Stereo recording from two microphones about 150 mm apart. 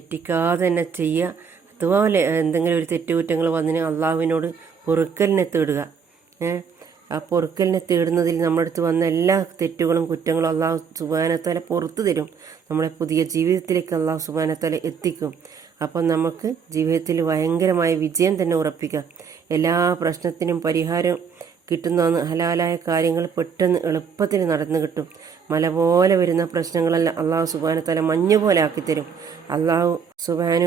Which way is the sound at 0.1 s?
15° right (ahead or behind).